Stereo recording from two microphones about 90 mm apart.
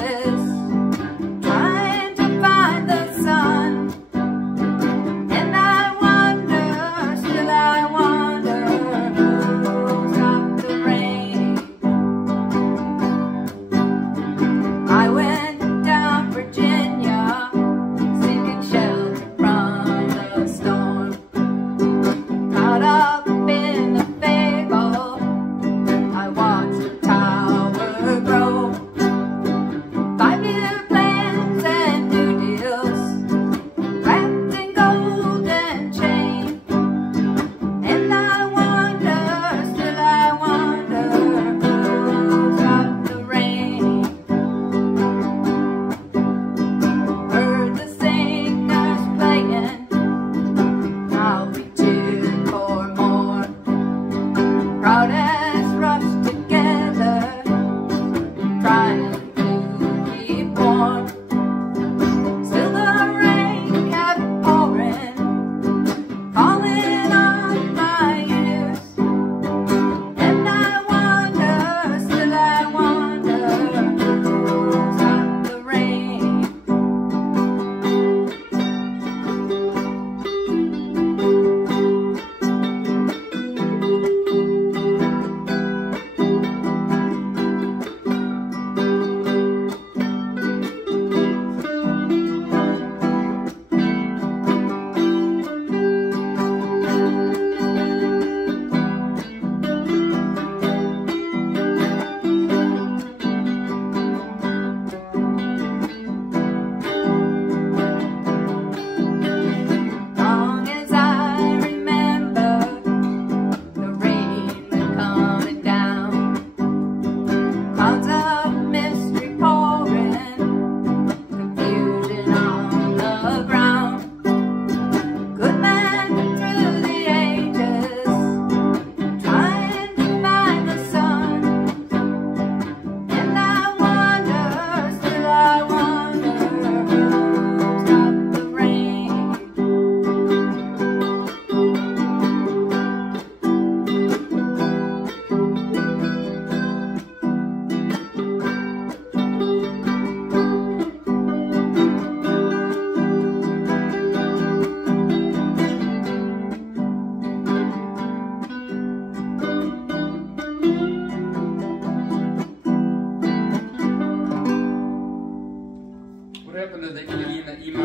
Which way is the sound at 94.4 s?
30° left (ahead or behind).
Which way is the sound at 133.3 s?
15° left (ahead or behind).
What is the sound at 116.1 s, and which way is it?
Music, 30° left (ahead or behind).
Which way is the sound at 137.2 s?
30° left (ahead or behind).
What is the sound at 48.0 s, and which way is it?
Music, 15° left (ahead or behind).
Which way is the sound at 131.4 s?
30° left (ahead or behind).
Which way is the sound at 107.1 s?
30° left (ahead or behind).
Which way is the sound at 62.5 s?
15° left (ahead or behind).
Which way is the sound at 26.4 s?
35° left (ahead or behind).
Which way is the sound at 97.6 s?
5° right (ahead or behind).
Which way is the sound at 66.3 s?
20° left (ahead or behind).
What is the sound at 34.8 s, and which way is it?
Music, 20° left (ahead or behind).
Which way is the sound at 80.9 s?
30° left (ahead or behind).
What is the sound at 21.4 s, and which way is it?
Music, 35° left (ahead or behind).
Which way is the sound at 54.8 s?
15° left (ahead or behind).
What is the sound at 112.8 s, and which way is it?
Music, 35° left (ahead or behind).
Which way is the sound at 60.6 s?
20° left (ahead or behind).